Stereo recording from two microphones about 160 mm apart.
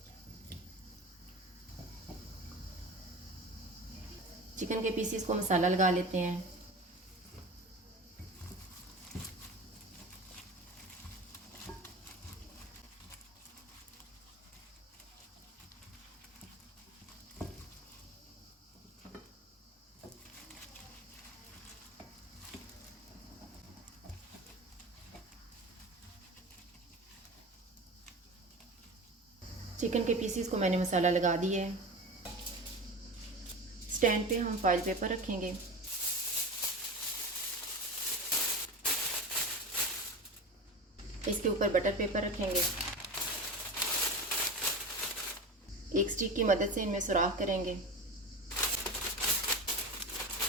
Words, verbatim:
Chicken के pieces को मसाला लगा लेते हैं। चिकन के पीसीस को मैंने मसाला लगा दिया है। स्टैंड पे हम फॉइल पेपर रखेंगे। इसके ऊपर बटर पेपर रखेंगे। एक स्टिक की मदद से इनमें सुराख करेंगे।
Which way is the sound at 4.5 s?
50° right (ahead or behind).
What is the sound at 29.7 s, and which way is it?
A woman's voice, 50° right (ahead or behind).